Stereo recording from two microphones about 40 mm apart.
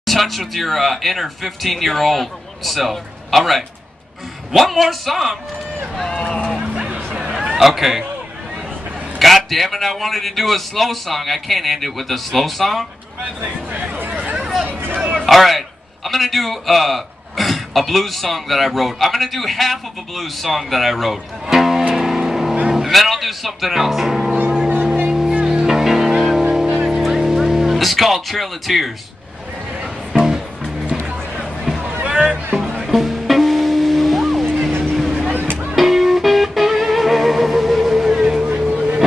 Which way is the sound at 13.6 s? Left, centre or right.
Right.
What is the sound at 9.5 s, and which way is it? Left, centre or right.
Speech, centre.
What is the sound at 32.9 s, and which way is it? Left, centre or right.
Foghorn, centre.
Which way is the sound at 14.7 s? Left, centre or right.
Right.